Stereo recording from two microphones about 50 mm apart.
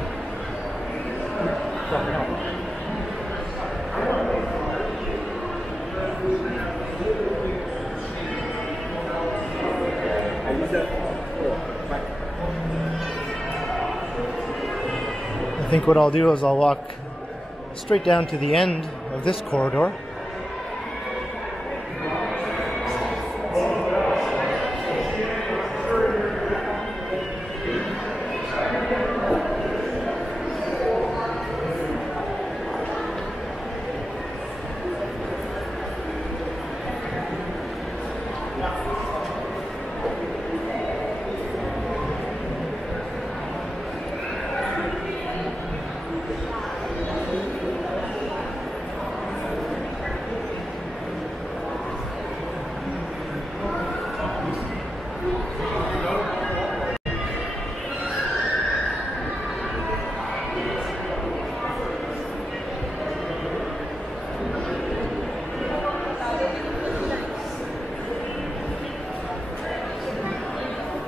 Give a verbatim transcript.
I think what I'll do is I'll walk straight down to the end of this corridor.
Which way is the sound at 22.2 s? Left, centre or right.
Centre.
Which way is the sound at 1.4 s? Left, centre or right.
Centre.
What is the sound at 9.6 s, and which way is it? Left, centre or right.
Music, centre.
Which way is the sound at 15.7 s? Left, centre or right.
Centre.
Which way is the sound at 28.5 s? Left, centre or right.
Centre.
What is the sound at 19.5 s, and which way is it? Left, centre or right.
Speech, left.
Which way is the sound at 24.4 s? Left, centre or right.
Centre.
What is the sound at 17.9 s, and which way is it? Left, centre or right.
Speech, centre.